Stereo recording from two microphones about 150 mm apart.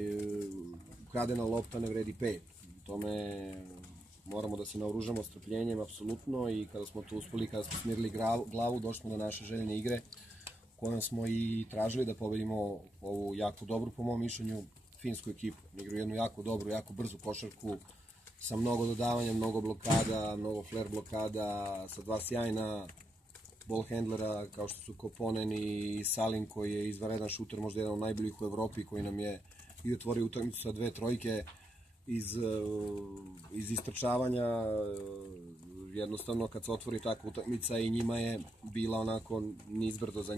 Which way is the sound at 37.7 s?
5° left (ahead or behind).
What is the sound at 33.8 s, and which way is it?
Speech, 10° left (ahead or behind).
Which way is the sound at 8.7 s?
15° left (ahead or behind).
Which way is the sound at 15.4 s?
Centre (ahead or behind).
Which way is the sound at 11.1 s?
10° left (ahead or behind).